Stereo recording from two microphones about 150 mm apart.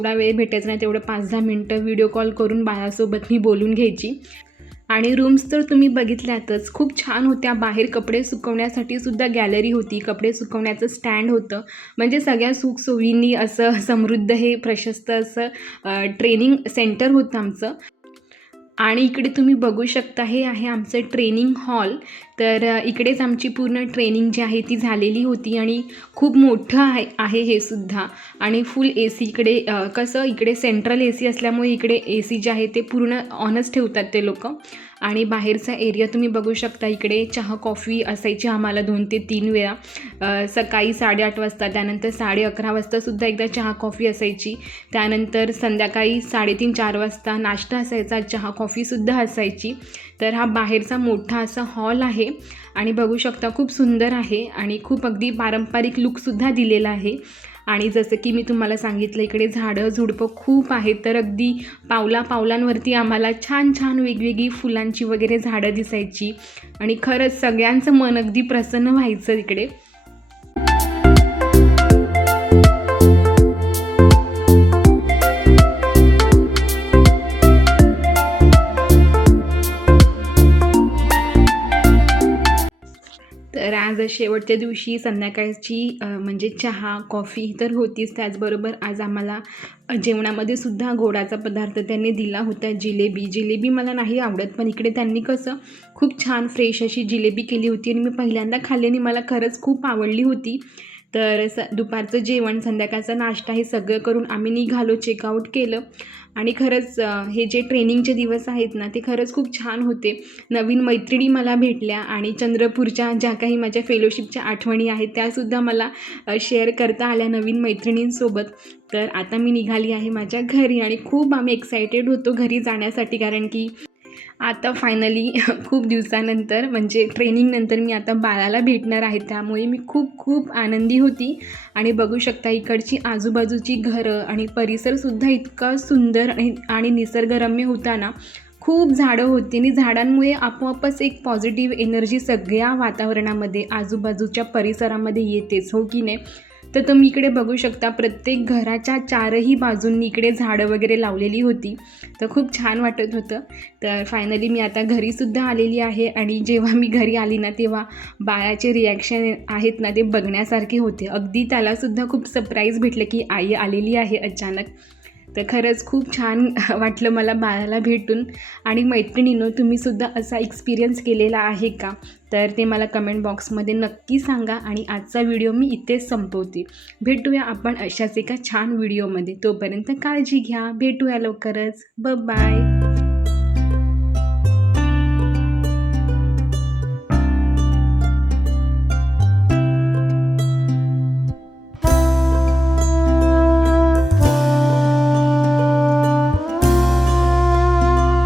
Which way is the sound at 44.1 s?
10° right (ahead or behind).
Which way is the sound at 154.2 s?
20° right (ahead or behind).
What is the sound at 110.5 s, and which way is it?
Speech, 15° right (ahead or behind).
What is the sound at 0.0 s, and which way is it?
A woman's voice, 15° right (ahead or behind).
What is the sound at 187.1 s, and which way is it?
Music, centre (ahead or behind).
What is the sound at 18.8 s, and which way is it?
A woman's voice, 5° right (ahead or behind).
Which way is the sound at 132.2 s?
15° right (ahead or behind).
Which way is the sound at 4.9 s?
10° right (ahead or behind).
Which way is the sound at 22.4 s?
10° right (ahead or behind).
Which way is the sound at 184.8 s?
Centre (ahead or behind).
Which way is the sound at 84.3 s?
15° right (ahead or behind).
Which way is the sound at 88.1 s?
15° right (ahead or behind).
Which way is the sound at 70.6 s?
Centre (ahead or behind).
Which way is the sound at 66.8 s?
10° right (ahead or behind).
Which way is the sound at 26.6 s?
10° right (ahead or behind).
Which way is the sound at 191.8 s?
Centre (ahead or behind).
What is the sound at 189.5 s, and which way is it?
Music, centre (ahead or behind).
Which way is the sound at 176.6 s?
15° right (ahead or behind).